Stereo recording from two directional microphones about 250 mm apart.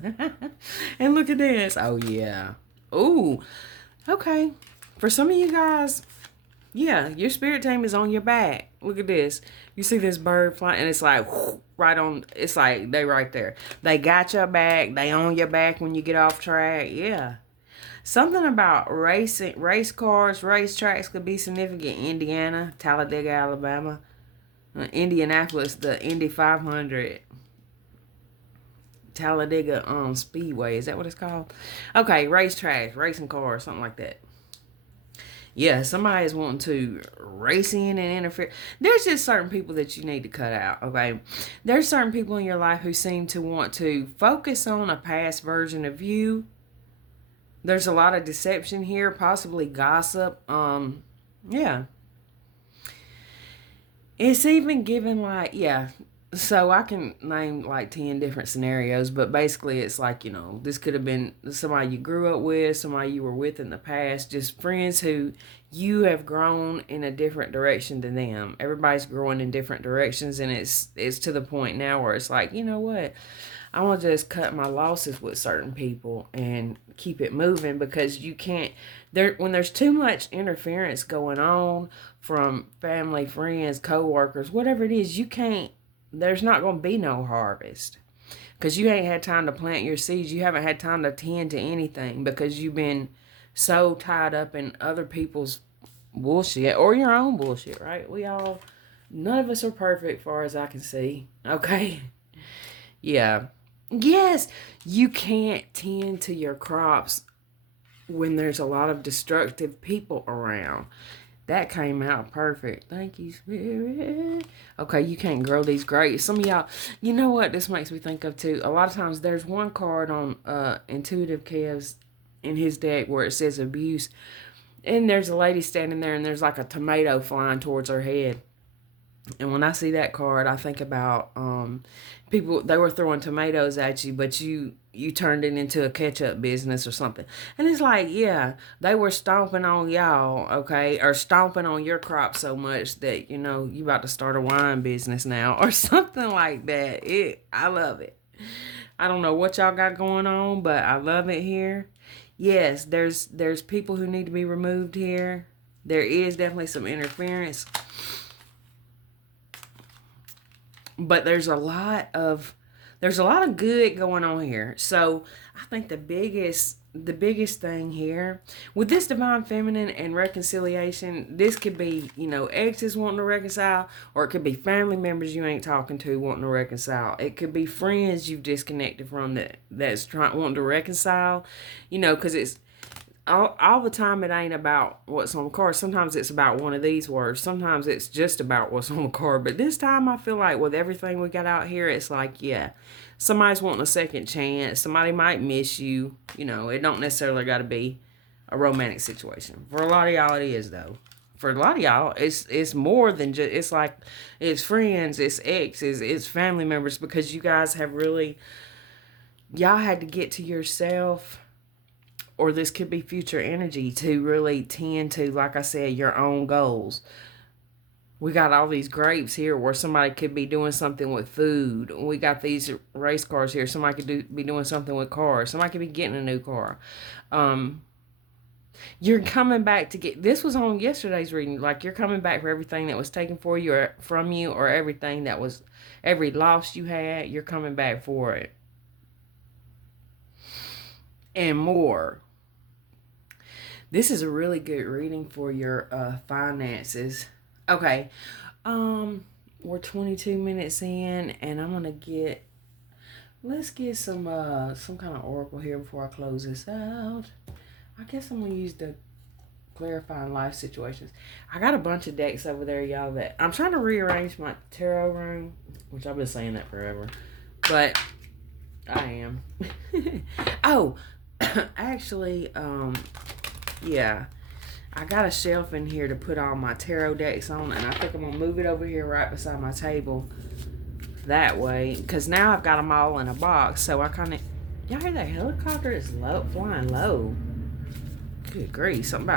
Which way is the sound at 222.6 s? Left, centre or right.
Right.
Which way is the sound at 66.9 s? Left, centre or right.
Right.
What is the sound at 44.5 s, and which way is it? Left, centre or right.
Speech, right.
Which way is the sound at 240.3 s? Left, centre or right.
Right.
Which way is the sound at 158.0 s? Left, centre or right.
Right.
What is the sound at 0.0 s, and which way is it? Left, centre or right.
Speech, right.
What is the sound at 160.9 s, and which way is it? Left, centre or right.
Speech, right.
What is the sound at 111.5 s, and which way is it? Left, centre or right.
Speech, right.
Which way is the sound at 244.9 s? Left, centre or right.
Right.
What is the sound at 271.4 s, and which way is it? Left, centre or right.
Speech, right.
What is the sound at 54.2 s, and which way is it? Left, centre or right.
Speech, right.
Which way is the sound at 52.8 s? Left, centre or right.
Right.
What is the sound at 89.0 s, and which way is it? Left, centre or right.
Speech, right.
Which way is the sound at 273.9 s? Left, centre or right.
Right.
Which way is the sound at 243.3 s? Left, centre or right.
Right.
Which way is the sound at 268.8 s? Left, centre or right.
Right.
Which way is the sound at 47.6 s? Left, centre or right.
Right.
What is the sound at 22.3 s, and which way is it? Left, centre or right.
Speech, right.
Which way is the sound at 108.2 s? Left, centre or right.
Right.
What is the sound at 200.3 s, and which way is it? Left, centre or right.
Speech, right.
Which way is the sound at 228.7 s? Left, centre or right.
Right.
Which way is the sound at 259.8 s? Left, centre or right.
Right.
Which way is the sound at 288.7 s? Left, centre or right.
Right.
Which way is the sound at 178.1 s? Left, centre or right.
Right.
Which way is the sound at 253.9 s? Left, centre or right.
Right.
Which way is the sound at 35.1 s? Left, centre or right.
Right.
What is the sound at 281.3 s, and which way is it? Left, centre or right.
Speech, right.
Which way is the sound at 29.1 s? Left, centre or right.
Right.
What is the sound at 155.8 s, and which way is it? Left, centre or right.
Speech, right.